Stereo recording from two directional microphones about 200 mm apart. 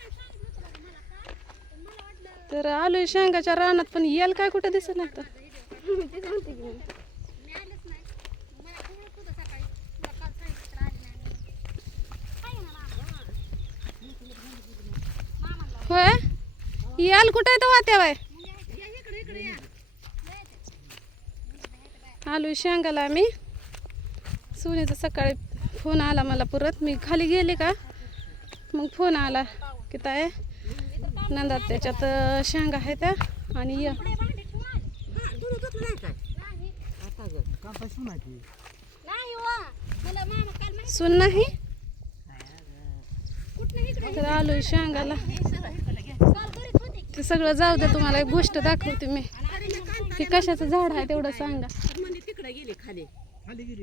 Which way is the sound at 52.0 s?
50° left (ahead or behind).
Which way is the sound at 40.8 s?
Centre (ahead or behind).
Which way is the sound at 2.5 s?
Centre (ahead or behind).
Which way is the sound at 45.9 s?
40° left (ahead or behind).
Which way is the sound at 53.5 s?
55° left (ahead or behind).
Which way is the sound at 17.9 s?
Centre (ahead or behind).